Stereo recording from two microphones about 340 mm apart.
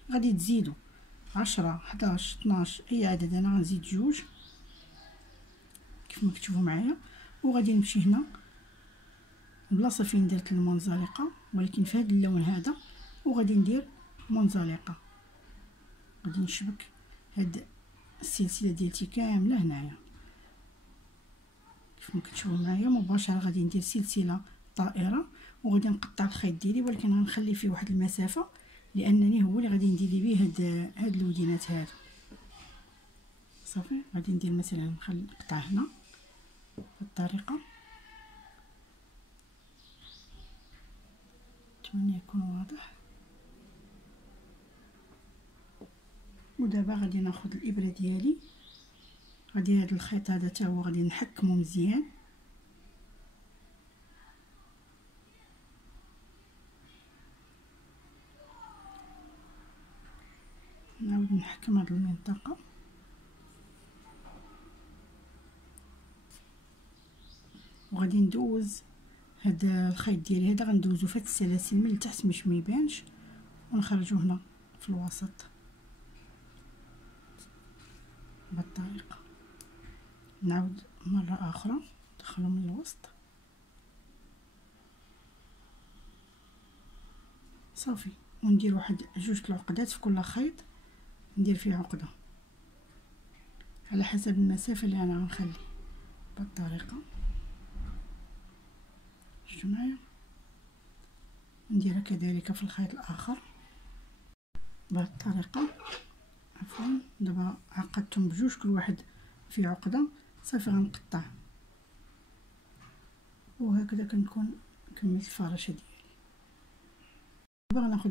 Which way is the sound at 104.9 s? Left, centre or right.
Centre.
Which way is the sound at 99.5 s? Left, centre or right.
Centre.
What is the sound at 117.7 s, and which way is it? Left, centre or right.
Speech, centre.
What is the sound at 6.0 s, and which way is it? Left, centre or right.
Speech, centre.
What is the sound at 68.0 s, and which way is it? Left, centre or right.
A woman's voice, centre.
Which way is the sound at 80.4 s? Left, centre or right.
Centre.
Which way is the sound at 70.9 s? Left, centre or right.
Centre.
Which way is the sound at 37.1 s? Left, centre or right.
Centre.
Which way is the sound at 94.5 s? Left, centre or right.
Centre.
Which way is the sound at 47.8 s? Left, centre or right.
Centre.